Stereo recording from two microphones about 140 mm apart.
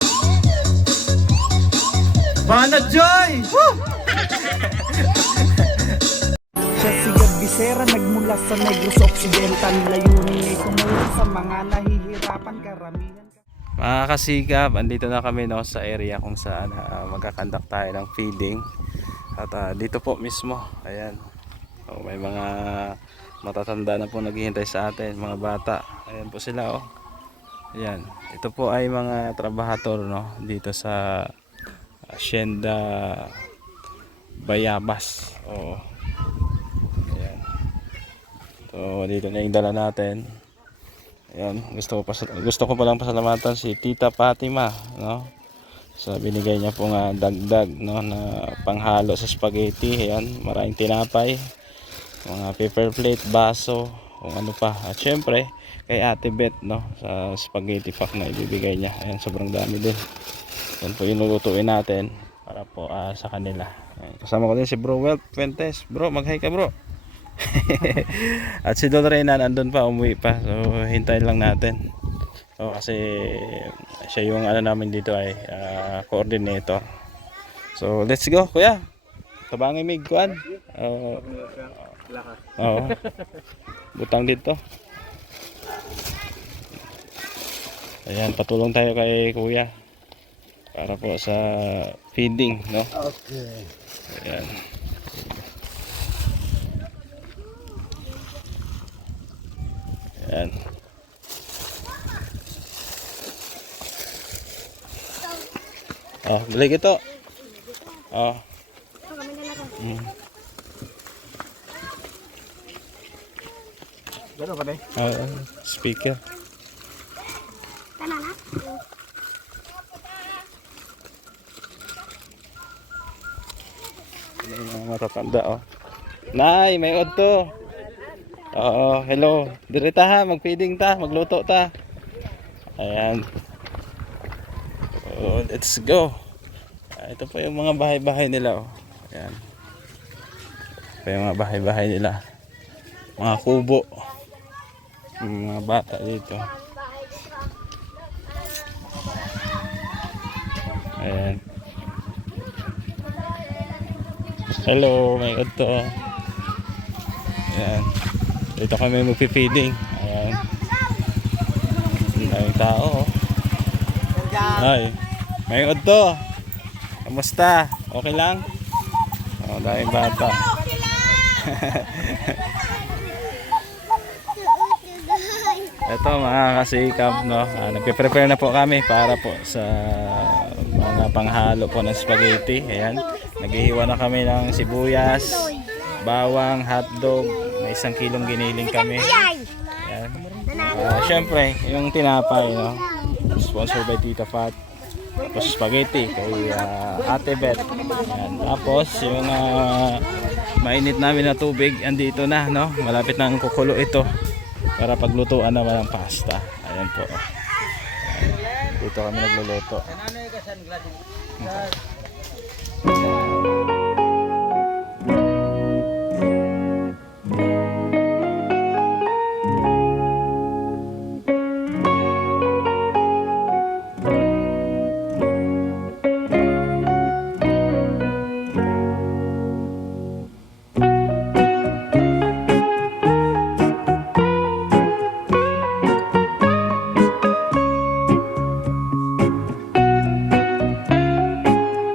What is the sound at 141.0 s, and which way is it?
Speech, 20° left (ahead or behind).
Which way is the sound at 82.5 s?
55° left (ahead or behind).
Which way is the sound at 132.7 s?
55° left (ahead or behind).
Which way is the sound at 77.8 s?
25° left (ahead or behind).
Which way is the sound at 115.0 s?
65° left (ahead or behind).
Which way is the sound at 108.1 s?
60° left (ahead or behind).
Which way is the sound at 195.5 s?
40° left (ahead or behind).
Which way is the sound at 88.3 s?
65° left (ahead or behind).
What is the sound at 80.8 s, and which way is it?
Speech, 90° left.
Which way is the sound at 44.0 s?
40° left (ahead or behind).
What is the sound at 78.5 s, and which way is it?
Speech, 45° left (ahead or behind).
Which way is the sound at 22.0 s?
10° left (ahead or behind).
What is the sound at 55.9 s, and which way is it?
Speech, 55° left (ahead or behind).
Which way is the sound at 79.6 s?
65° left (ahead or behind).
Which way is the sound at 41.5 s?
30° left (ahead or behind).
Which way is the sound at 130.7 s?
45° left (ahead or behind).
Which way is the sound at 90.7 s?
75° left (ahead or behind).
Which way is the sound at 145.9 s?
50° left (ahead or behind).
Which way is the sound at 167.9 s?
50° left (ahead or behind).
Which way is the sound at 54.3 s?
35° left (ahead or behind).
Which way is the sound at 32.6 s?
45° left (ahead or behind).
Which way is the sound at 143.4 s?
90° left.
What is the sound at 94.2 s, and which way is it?
Speech, 90° left.